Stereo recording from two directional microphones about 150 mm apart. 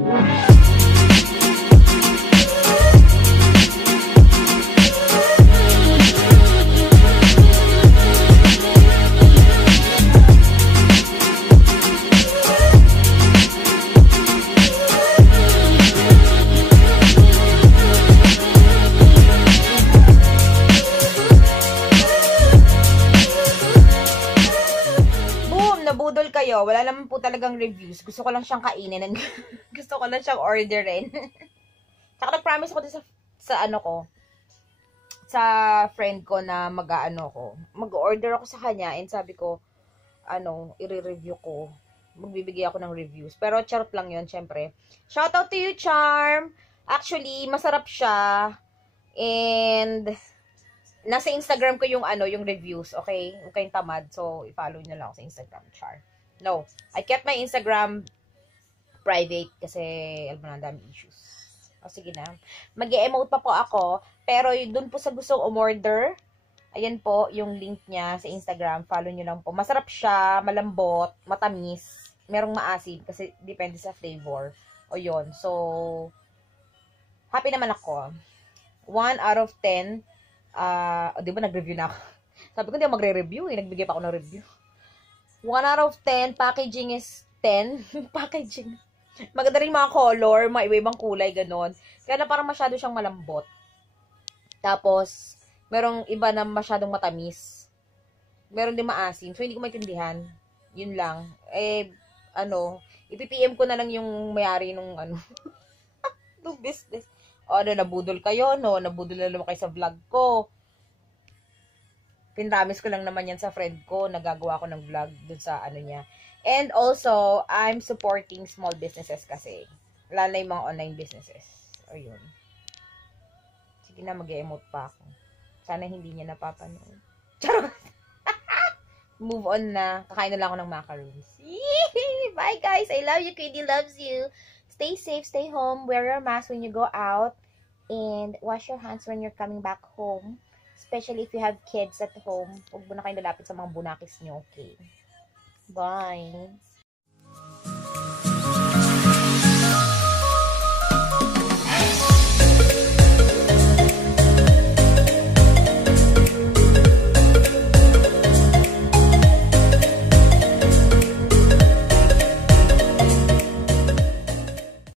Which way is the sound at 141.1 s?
10° right (ahead or behind).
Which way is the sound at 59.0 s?
Centre (ahead or behind).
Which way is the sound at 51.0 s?
Centre (ahead or behind).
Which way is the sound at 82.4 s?
10° right (ahead or behind).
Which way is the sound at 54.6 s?
15° right (ahead or behind).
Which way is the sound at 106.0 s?
10° right (ahead or behind).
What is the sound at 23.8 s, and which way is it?
Music, centre (ahead or behind).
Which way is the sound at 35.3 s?
5° right (ahead or behind).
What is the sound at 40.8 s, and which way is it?
Speech, 15° right (ahead or behind).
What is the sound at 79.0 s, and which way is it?
A woman's voice, 10° right (ahead or behind).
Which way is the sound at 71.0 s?
10° right (ahead or behind).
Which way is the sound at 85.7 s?
Centre (ahead or behind).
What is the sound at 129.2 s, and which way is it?
A woman's voice, 10° right (ahead or behind).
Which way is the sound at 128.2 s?
25° right (ahead or behind).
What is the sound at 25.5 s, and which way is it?
A woman's voice, centre (ahead or behind).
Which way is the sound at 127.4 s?
10° right (ahead or behind).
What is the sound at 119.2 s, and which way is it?
Speech, 15° right (ahead or behind).